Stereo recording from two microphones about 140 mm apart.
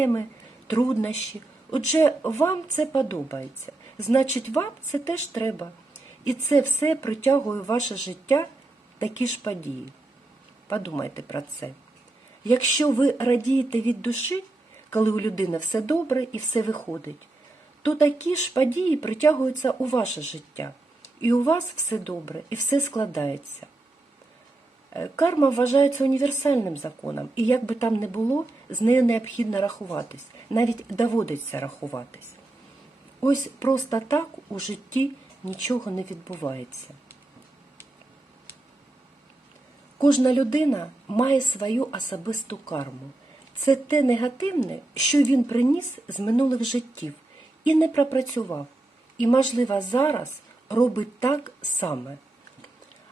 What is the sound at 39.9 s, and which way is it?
A woman's voice, 30° left (ahead or behind).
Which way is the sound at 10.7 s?
20° left (ahead or behind).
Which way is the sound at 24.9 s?
20° left (ahead or behind).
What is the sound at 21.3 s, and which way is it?
Speech, 20° left (ahead or behind).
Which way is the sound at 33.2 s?
25° left (ahead or behind).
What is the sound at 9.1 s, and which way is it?
A woman's voice, 20° left (ahead or behind).